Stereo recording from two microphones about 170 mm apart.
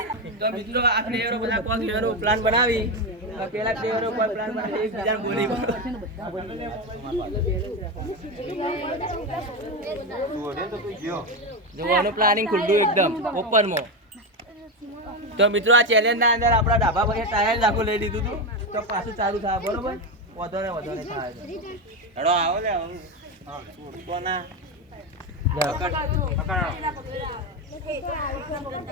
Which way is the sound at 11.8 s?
65° right (ahead or behind).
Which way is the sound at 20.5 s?
20° right (ahead or behind).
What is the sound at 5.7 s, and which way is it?
A man's voice, 90° right.